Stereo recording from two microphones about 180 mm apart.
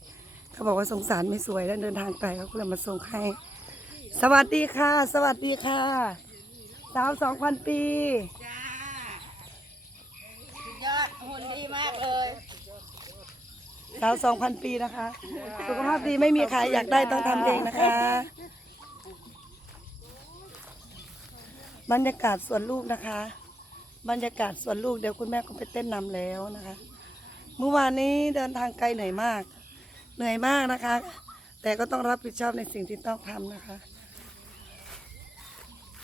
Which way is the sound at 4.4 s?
5° left (ahead or behind).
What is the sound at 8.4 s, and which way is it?
Sheep, 45° right (ahead or behind).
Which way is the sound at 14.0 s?
5° left (ahead or behind).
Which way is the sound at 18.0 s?
15° right (ahead or behind).